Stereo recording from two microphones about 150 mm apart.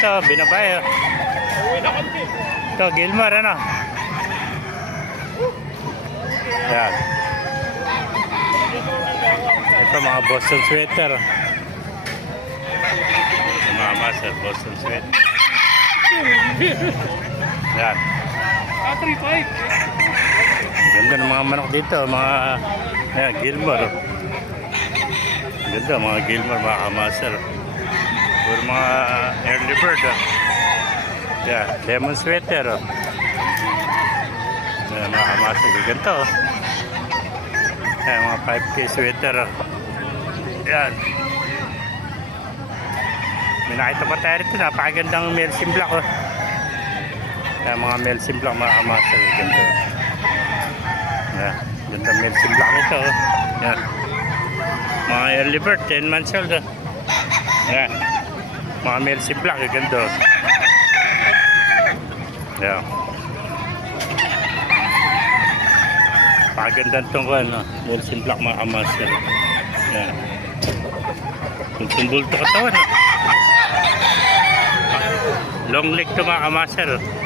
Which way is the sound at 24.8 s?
45° left (ahead or behind).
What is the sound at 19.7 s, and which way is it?
Chicken, 20° right (ahead or behind).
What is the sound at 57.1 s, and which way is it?
Chicken, 25° left (ahead or behind).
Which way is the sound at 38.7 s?
20° right (ahead or behind).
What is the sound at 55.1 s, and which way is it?
Speech, 15° right (ahead or behind).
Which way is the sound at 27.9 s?
40° left (ahead or behind).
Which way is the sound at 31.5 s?
15° right (ahead or behind).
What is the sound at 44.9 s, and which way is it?
Speech, 35° right (ahead or behind).